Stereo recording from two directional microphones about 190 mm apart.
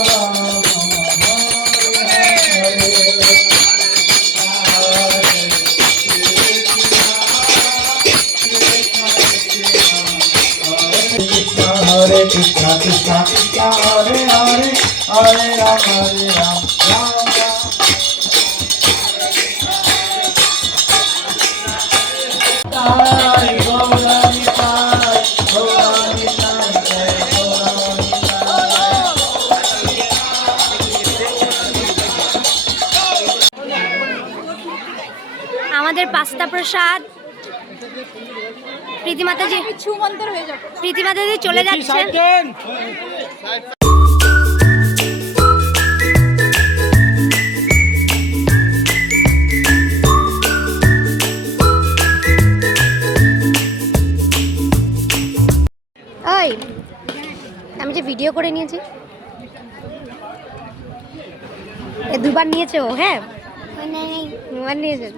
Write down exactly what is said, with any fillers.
Hare Krishna, Krishna Krishna, Hare Hare, Hare Ram, Hare Ram, Ram Ram. Hare Gaura Nitai, Gaura Nitai, Gaura Nitai. আমাদের pasta প্রসাদ প্রীতি মাতাজি ছুমন্তর হয়ে যাবে। প্রীতি মাতাজি চলে যাচ্ছেন। ওই আমি যে ভিডিও করে নিয়েছি এ দুবার নিয়েছে ও। হ্যাঁ দুবার নিয়েছে।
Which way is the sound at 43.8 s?
Centre (ahead or behind).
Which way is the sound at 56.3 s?
15° right (ahead or behind).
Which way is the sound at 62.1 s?
15° right (ahead or behind).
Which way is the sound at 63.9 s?
20° right (ahead or behind).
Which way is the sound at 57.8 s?
20° right (ahead or behind).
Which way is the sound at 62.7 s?
Centre (ahead or behind).